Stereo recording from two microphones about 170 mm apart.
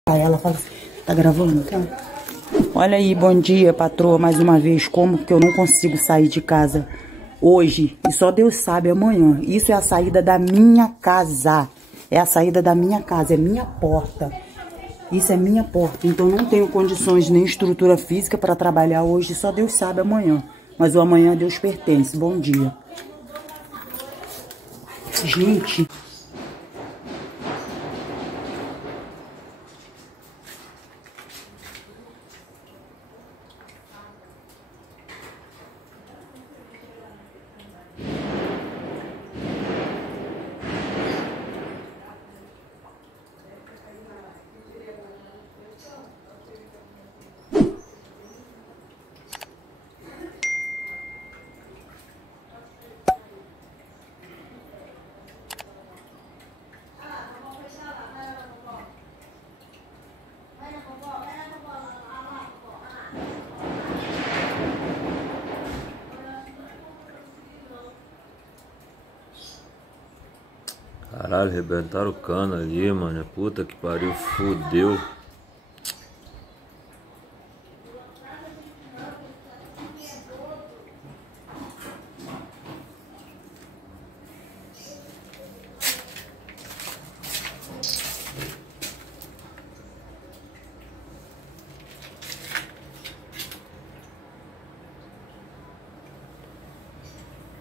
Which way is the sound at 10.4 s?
Centre (ahead or behind).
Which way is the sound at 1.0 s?
Centre (ahead or behind).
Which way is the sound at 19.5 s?
20° right (ahead or behind).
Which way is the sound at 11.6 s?
5° left (ahead or behind).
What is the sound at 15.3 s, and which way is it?
Speech, 15° right (ahead or behind).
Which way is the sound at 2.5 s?
Centre (ahead or behind).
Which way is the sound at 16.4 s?
Centre (ahead or behind).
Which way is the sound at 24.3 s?
Centre (ahead or behind).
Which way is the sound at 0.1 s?
20° left (ahead or behind).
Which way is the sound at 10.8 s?
15° right (ahead or behind).